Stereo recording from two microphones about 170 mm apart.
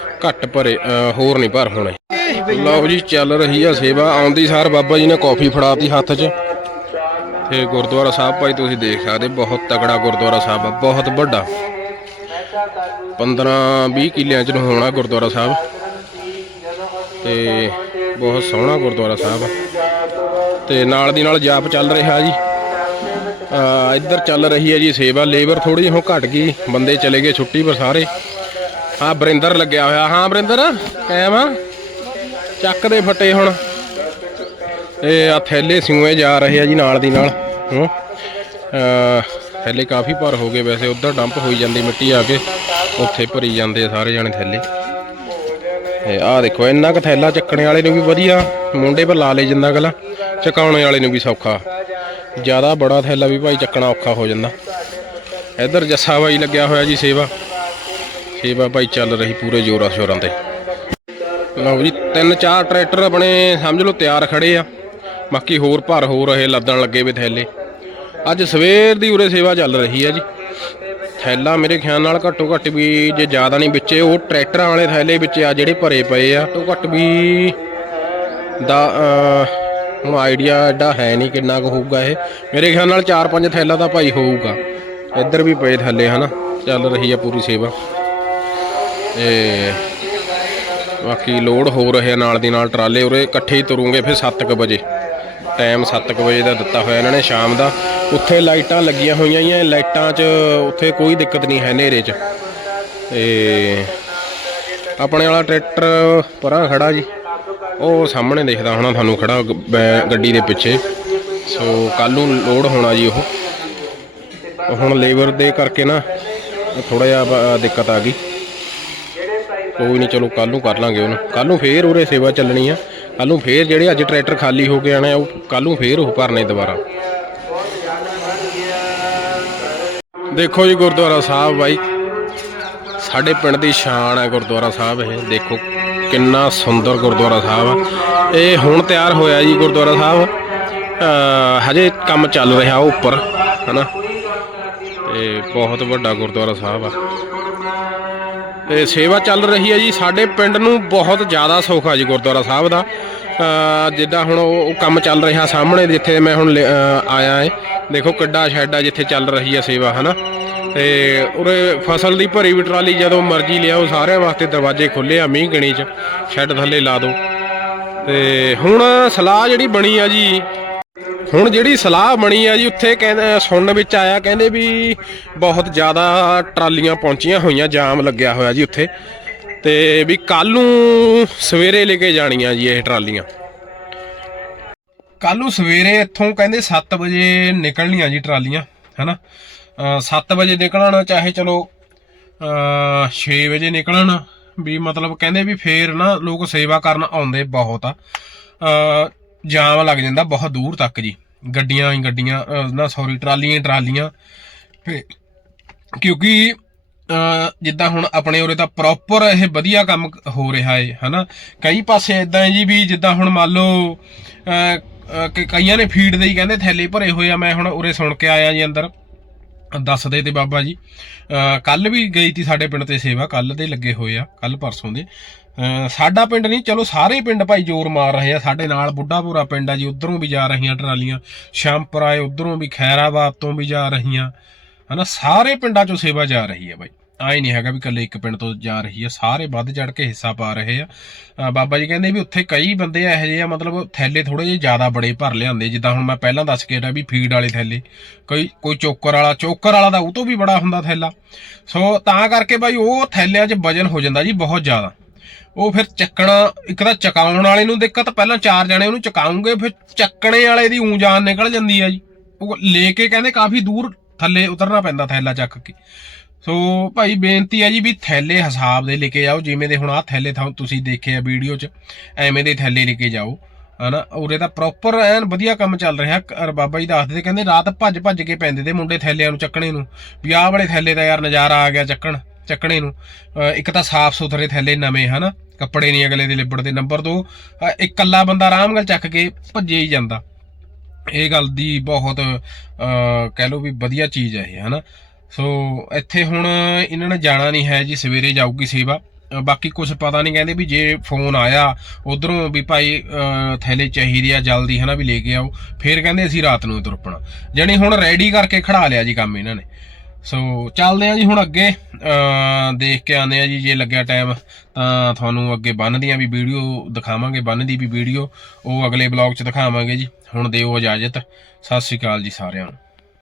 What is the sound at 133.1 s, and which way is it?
A man's voice, 5° left (ahead or behind).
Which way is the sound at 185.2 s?
Centre (ahead or behind).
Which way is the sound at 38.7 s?
10° left (ahead or behind).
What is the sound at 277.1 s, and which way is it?
Speech, 5° left (ahead or behind).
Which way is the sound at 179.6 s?
Centre (ahead or behind).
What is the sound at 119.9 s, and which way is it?
A man's voice, 5° left (ahead or behind).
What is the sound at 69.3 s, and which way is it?
A man's voice, 10° left (ahead or behind).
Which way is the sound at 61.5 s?
5° left (ahead or behind).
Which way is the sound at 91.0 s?
5° left (ahead or behind).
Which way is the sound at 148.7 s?
5° left (ahead or behind).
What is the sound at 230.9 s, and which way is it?
Speech, centre (ahead or behind).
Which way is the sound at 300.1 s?
Centre (ahead or behind).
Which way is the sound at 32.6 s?
10° left (ahead or behind).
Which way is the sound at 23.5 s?
20° left (ahead or behind).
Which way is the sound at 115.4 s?
15° left (ahead or behind).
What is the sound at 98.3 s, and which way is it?
Speech, 20° left (ahead or behind).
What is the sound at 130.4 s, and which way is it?
A man's voice, 5° left (ahead or behind).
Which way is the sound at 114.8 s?
15° left (ahead or behind).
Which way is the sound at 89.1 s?
Centre (ahead or behind).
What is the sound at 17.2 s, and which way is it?
A man's voice, 10° left (ahead or behind).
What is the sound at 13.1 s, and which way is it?
Speech, centre (ahead or behind).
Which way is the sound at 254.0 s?
Centre (ahead or behind).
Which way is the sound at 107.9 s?
Centre (ahead or behind).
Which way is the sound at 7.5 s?
Centre (ahead or behind).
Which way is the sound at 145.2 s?
Centre (ahead or behind).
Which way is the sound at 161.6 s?
5° left (ahead or behind).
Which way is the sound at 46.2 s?
5° right (ahead or behind).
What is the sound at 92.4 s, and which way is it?
A man's voice, centre (ahead or behind).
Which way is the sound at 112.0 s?
5° left (ahead or behind).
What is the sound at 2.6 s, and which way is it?
Speech, centre (ahead or behind).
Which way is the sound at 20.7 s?
5° left (ahead or behind).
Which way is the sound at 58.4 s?
Centre (ahead or behind).